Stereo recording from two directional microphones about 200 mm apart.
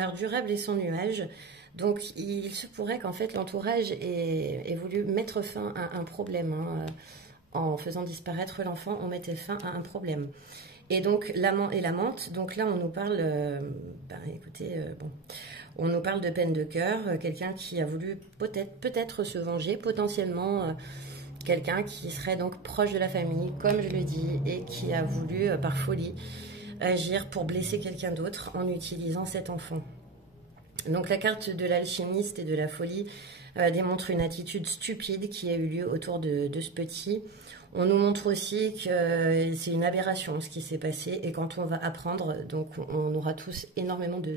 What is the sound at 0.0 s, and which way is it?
Speech, 60° right (ahead or behind).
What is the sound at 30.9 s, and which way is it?
A woman's voice, 60° right (ahead or behind).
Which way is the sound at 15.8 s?
55° right (ahead or behind).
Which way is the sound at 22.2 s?
55° right (ahead or behind).